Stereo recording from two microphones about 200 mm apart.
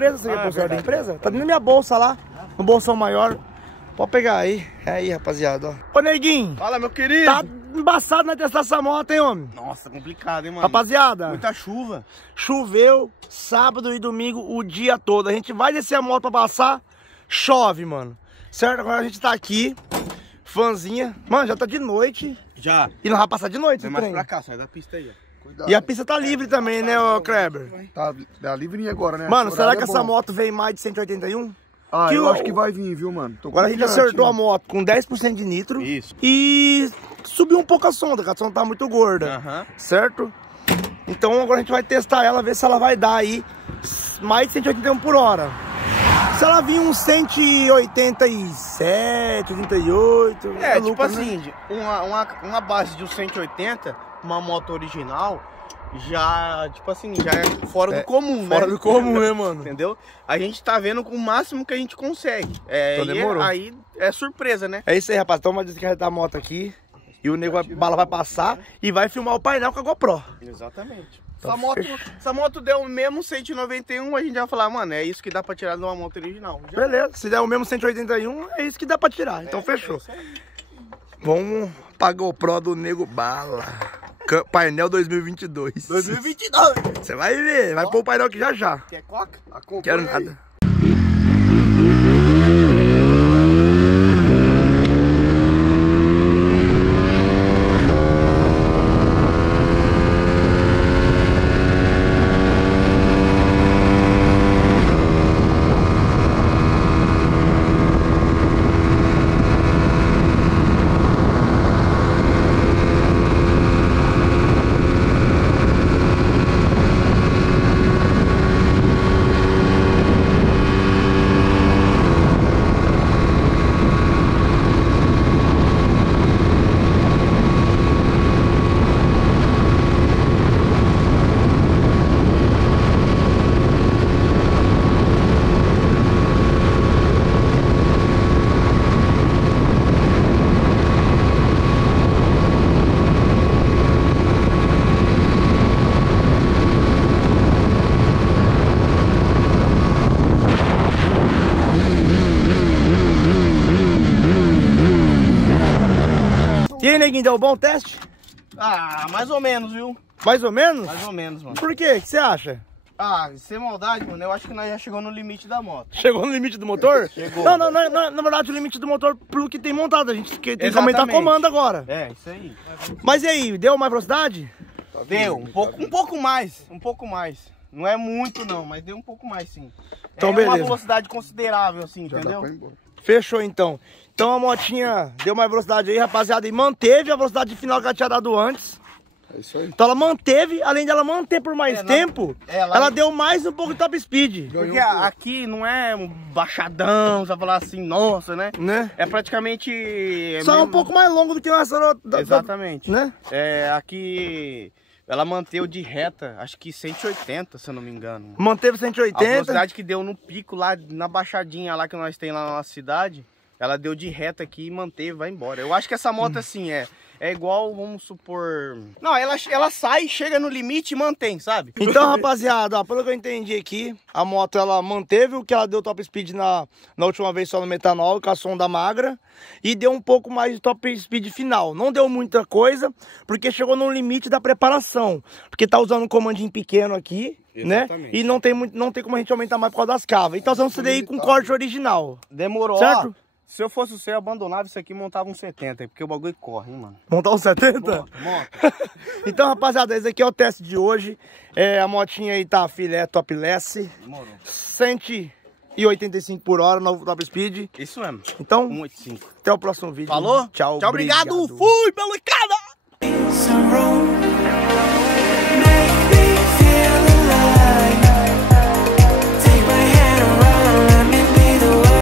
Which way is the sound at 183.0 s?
Centre (ahead or behind).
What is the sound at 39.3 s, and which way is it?
Speech, 5° left (ahead or behind).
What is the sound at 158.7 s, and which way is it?
Speech, 5° left (ahead or behind).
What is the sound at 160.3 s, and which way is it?
Speech, 10° right (ahead or behind).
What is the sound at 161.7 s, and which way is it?
Speech, 15° right (ahead or behind).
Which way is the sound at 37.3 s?
25° right (ahead or behind).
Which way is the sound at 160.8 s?
10° left (ahead or behind).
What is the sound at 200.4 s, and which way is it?
Speech, 25° left (ahead or behind).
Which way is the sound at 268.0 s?
Centre (ahead or behind).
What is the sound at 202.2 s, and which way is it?
Speech, 10° right (ahead or behind).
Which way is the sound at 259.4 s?
10° right (ahead or behind).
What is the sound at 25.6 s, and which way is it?
Speech, centre (ahead or behind).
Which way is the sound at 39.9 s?
10° right (ahead or behind).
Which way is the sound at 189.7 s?
5° right (ahead or behind).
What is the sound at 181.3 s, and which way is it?
Speech, 10° left (ahead or behind).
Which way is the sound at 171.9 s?
10° left (ahead or behind).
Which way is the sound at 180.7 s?
10° left (ahead or behind).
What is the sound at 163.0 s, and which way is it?
Speech, 5° left (ahead or behind).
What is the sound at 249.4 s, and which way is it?
Speech, 10° right (ahead or behind).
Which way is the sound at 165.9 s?
5° right (ahead or behind).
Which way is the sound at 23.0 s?
5° right (ahead or behind).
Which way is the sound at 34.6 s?
5° right (ahead or behind).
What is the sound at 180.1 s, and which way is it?
Speech, centre (ahead or behind).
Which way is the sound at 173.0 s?
Centre (ahead or behind).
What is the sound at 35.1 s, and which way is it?
Speech, 20° right (ahead or behind).